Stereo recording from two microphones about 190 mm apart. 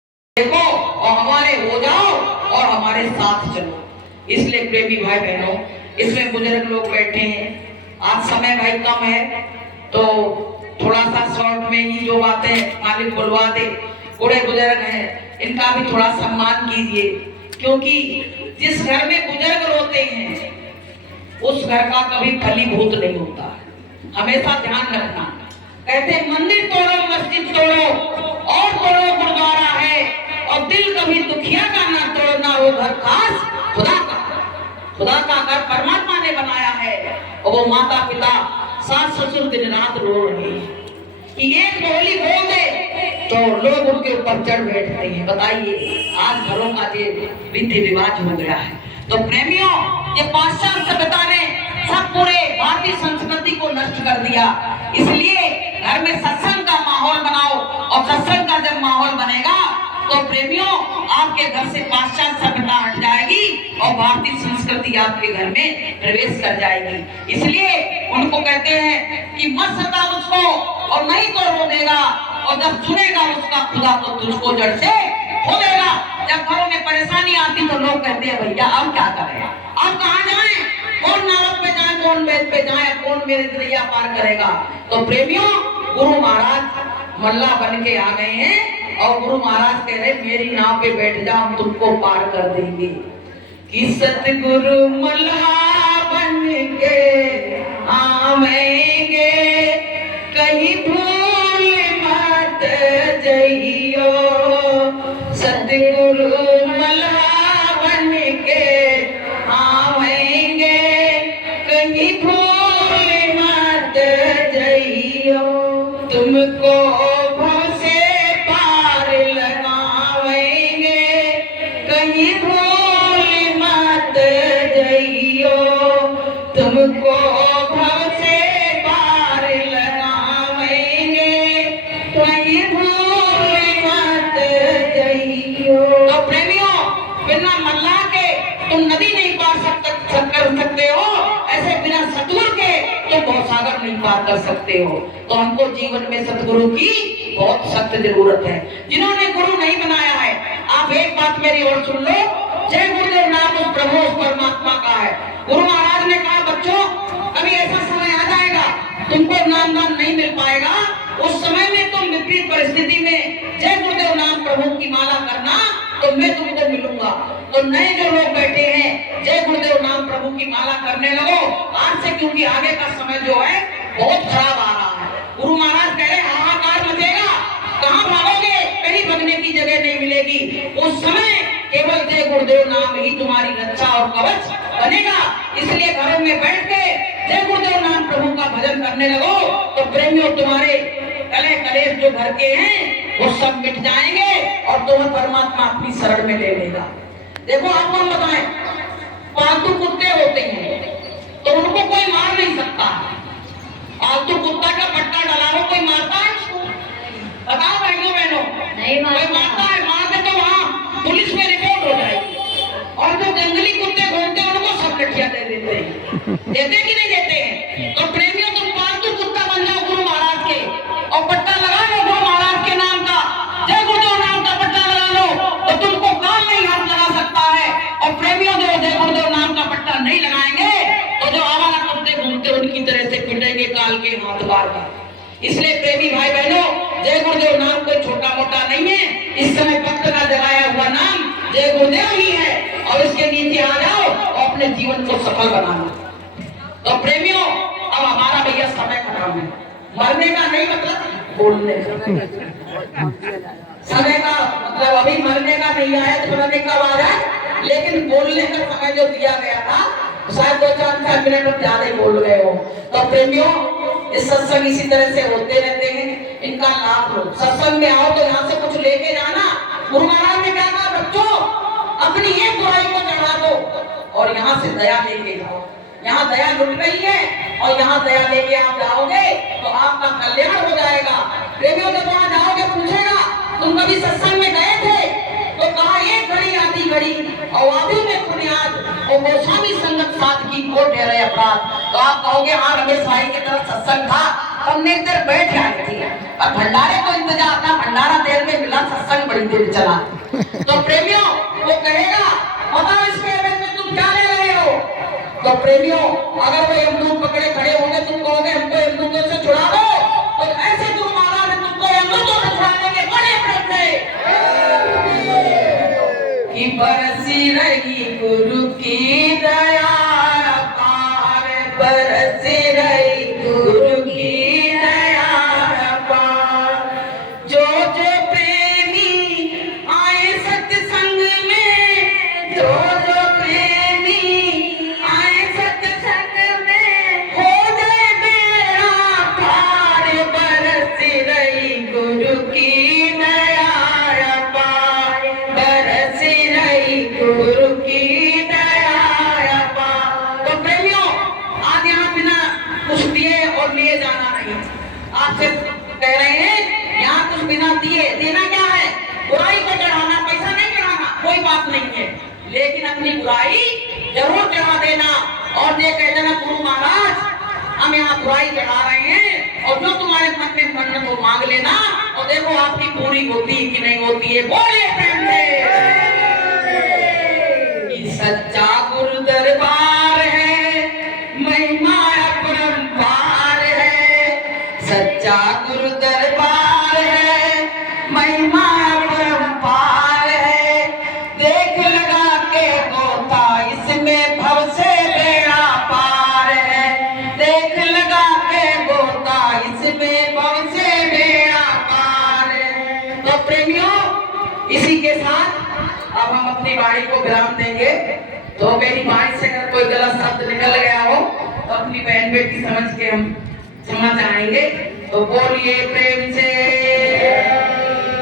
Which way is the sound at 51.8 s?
Centre (ahead or behind).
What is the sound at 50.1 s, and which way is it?
A woman's voice, 30° right (ahead or behind).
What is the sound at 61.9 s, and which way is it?
A woman's voice, 35° right (ahead or behind).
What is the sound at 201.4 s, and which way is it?
A woman's voice, 60° right (ahead or behind).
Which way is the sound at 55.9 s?
5° right (ahead or behind).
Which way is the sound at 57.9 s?
5° right (ahead or behind).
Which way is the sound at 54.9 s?
15° left (ahead or behind).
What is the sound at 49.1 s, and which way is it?
A woman's voice, 55° right (ahead or behind).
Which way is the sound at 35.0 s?
70° right (ahead or behind).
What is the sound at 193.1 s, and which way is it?
Music, 70° right (ahead or behind).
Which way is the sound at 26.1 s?
60° right (ahead or behind).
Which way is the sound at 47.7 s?
70° right (ahead or behind).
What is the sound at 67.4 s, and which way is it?
Speech, 5° left (ahead or behind).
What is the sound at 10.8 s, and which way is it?
Speech, 60° right (ahead or behind).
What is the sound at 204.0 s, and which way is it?
A woman's voice, 60° right (ahead or behind).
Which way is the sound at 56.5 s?
15° right (ahead or behind).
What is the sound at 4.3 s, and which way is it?
Speech, 65° right (ahead or behind).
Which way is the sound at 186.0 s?
60° right (ahead or behind).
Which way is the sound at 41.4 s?
65° right (ahead or behind).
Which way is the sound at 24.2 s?
60° right (ahead or behind).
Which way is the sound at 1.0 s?
60° right (ahead or behind).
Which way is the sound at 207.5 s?
55° right (ahead or behind).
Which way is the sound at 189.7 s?
65° right (ahead or behind).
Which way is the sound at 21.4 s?
65° right (ahead or behind).